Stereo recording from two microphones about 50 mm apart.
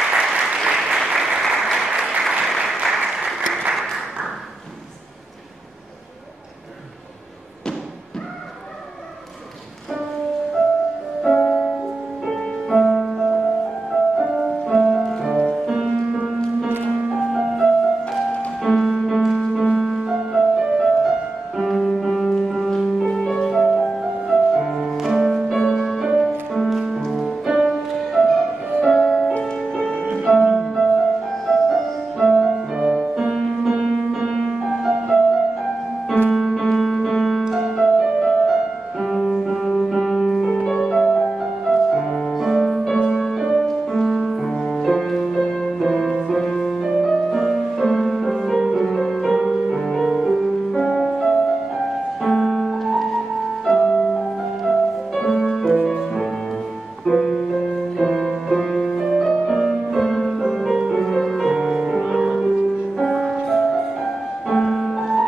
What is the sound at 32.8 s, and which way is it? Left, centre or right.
Music, centre.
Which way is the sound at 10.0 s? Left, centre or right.
Centre.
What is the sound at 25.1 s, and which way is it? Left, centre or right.
Music, centre.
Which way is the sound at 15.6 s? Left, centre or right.
Centre.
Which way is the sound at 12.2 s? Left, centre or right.
Centre.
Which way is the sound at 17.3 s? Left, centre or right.
Centre.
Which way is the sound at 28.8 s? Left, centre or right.
Centre.